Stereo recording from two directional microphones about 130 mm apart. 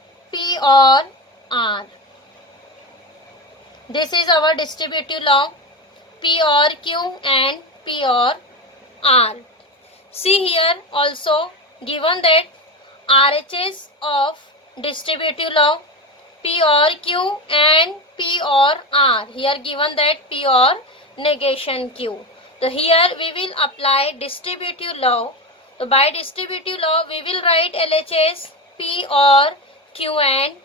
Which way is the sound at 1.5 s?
35° left (ahead or behind).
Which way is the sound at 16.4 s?
45° left (ahead or behind).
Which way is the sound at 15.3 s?
40° left (ahead or behind).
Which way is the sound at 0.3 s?
30° left (ahead or behind).